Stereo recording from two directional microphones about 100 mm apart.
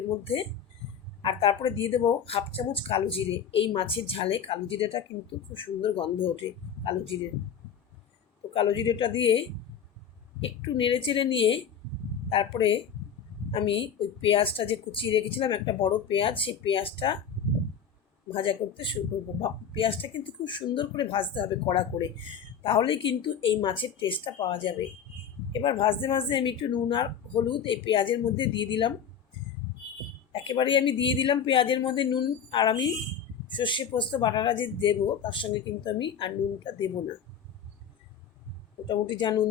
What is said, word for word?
মধ্যে। আর তারপরে দিয়ে দেবো হাফ চামচ কালো জিরে। এই মাছের ঝালে কালো জিরেটা কিন্তু খুব সুন্দর গন্ধ ওঠে কালো জিরের। তো কালো জিরেটা দিয়ে একটু নেড়ে চেড়ে নিয়ে তারপরে আমি ওই পেঁয়াজটা যে কুচিয়ে রেখেছিলাম, একটা বড় পেঁয়াজ, সেই পেঁয়াজটা ভাজা করতে শুরু করবো। পেঁয়াজটা কিন্তু খুব সুন্দর করে ভাজতে হবে কড়া করে, তাহলেই কিন্তু এই মাছের টেস্টটা পাওয়া যাবে। এবার ভাজতে ভাজতে আমি একটু নুন আর হলুদ এই পেঁয়াজের মধ্যে দিয়ে দিলাম। একেবারেই আমি দিয়ে দিলাম পেঁয়াজের মধ্যে নুন, আর আমি সর্ষে পোস্ত বাটাটা যে দেবো তার সঙ্গে কিন্তু আমি আর নুনটা দেবো না, মোটামুটি যা নুন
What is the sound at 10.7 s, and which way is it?
A woman's voice, 60° left (ahead or behind).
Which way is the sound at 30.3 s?
55° left (ahead or behind).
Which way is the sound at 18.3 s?
60° left (ahead or behind).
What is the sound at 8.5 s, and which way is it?
Speech, 55° left (ahead or behind).